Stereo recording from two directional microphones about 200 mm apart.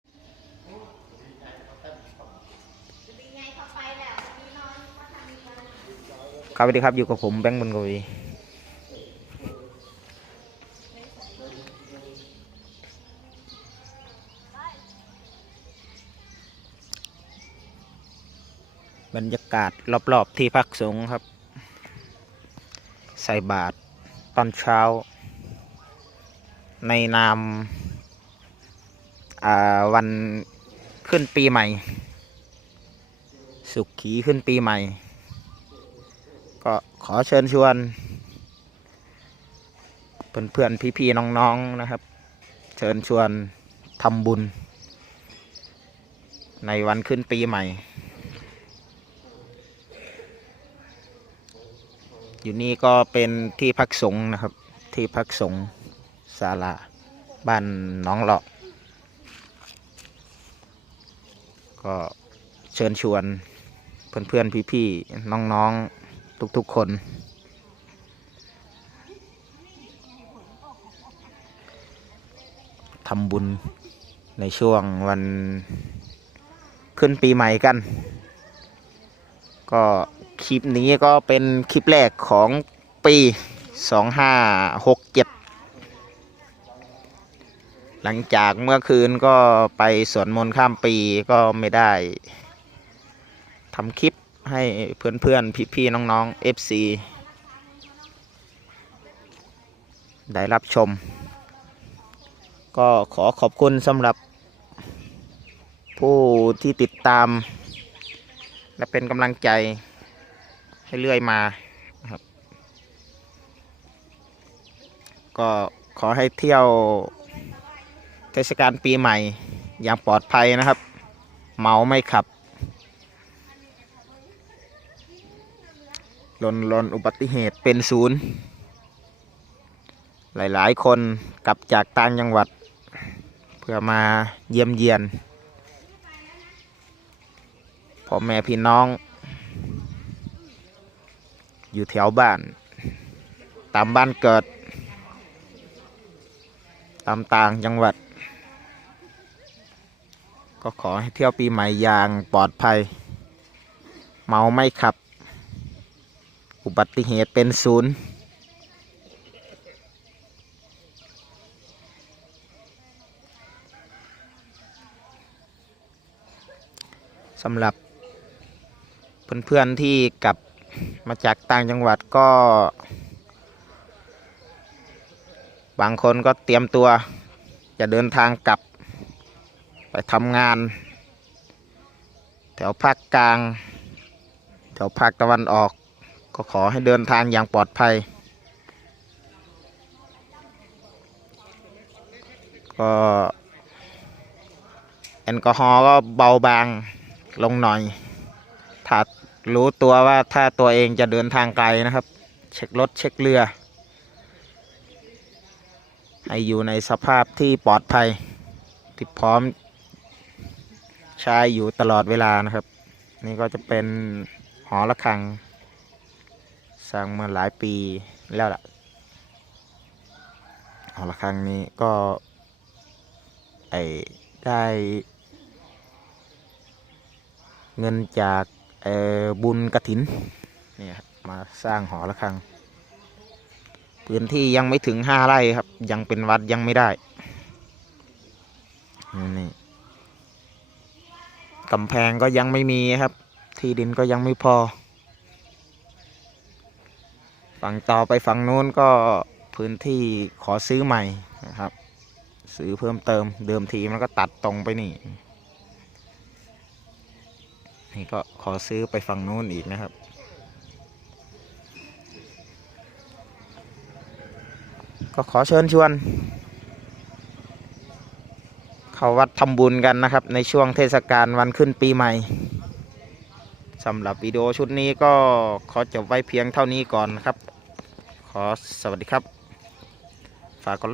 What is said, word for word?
ดีใจเขาแทบจะดีไงเขาไปแล้วมีนอนก็ทำดีกันครับสวัสดีครับอยู่กับผมแบงค์บุญกวีบรรยากาศรอบๆที่พักสงฆ์ครับใส่บาตรตอนเช้าในนามวันขึ้นปีใหม่สุขีขึ้นปีใหม่ก็ขอเชิญชวนเพื่อนๆพี่ๆน้องๆนะครับเชิญชวนทำบุญในวันขึ้นปีใหม่อยู่นี่ก็เป็นที่พักสงฆ์นะครับที่พักสงฆ์ศาลาบ้านหนองเลาะก็เชิญชวนเพื่อนๆพี่ๆน้องๆทุกๆคนทำบุญในช่วงวันขึ้นปีใหม่กันก็คลิปนี้ก็เป็นคลิปแรกของปีสองห้าหกเจ็ดหลังจากเมื่อคืนก็ไปสวดมนต์ข้ามปีก็ไม่ได้ทำคลิปให้เพื่อนๆพี่ๆน้องๆ เอฟ ซี ได้รับชมก็ขอขอบคุณสำหรับผู้ที่ติดตามและเป็นกำลังใจให้เรื่อยมาครับก็ขอให้เที่ยวเทศกาลปีใหม่อย่างปลอดภัยนะครับเมาไม่ขับลดลดอุบัติเหตุเป็นศูนย์หลายๆคนกลับจากต่างจังหวัดเพื่อมาเยี่ยมเยียนพ่อแม่พี่น้องอยู่แถวบ้านตามบ้านเกิดตามต่างจังหวัดก็ขอให้เที่ยวปีใหม่อย่างปลอดภัยเมาไม่ขับอุบัติเหตุเป็นศูนย์สำหรับเพื่อนๆที่กลับมาจากต่างจังหวัดก็บางคนก็เตรียมตัวจะเดินทางกลับไปทำงานแถวภาคกลางแถวภาคตะวันออกก็ขอให้เดินทางอย่างปลอดภัยก็แอลกอฮอล์ก็เบาบางลงหน่อยถ้ารู้ตัวว่าถ้าตัวเองจะเดินทางไกลนะครับเช็ครถเช็คเรือให้อยู่ในสภาพที่ปลอดภัยที่พร้อมใช้อยู่ตลอดเวลานะครับนี่ก็จะเป็นหอระฆังสร้างมาหลายปีแล้วล่ะหอระฆังนี้ก็ไอ้ได้เงินจากบุญกฐินเนี่ยมาสร้างหอระฆังพื้นที่ยังไม่ถึงห้าไร่ครับยังเป็นวัดยังไม่ได้นี่กำแพงก็ยังไม่มีครับที่ดินก็ยังไม่พอฝั่งต่อไปฝั่งโน้นก็พื้นที่ขอซื้อใหม่นะครับซื้อเพิ่มเติมเดิมทีมันก็ตัดตรงไปนี่นี่ก็ขอซื้อไปฝั่งโน้นอีกนะครับก็ขอเชิญชวนเข้าวัดทำบุญกันนะครับในช่วงเทศกาลวันขึ้นปีใหม่สำหรับวิดีโอชุดนี้ก็ขอจบไว้เพียงเท่านี้ก่อนนะครับขอสวัสดีครับฝากกด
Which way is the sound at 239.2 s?
15° right (ahead or behind).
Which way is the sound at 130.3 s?
5° right (ahead or behind).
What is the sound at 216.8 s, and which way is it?
Speech, 10° right (ahead or behind).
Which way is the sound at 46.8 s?
5° right (ahead or behind).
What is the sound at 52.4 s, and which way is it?
Speech, 5° right (ahead or behind).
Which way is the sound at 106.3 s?
15° right (ahead or behind).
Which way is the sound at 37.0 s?
25° right (ahead or behind).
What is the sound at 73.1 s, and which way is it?
Speech, 20° right (ahead or behind).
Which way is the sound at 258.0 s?
5° right (ahead or behind).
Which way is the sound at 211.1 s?
5° right (ahead or behind).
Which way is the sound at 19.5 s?
10° right (ahead or behind).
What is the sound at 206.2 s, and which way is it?
Speech, 10° right (ahead or behind).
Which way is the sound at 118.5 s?
10° left (ahead or behind).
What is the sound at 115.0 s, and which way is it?
Speech, 5° right (ahead or behind).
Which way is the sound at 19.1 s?
20° right (ahead or behind).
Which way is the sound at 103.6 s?
20° right (ahead or behind).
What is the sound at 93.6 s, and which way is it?
Speech, 10° right (ahead or behind).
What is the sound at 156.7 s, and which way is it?
Speech, 10° right (ahead or behind).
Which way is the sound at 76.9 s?
10° right (ahead or behind).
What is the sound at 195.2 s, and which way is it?
Speech, centre (ahead or behind).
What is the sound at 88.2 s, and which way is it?
Speech, centre (ahead or behind).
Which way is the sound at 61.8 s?
Centre (ahead or behind).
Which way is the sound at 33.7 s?
25° right (ahead or behind).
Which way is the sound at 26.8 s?
10° left (ahead or behind).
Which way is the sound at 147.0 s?
10° right (ahead or behind).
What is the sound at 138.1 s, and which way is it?
Speech, 5° right (ahead or behind).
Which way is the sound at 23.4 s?
5° right (ahead or behind).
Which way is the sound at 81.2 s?
30° right (ahead or behind).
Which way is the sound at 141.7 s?
15° right (ahead or behind).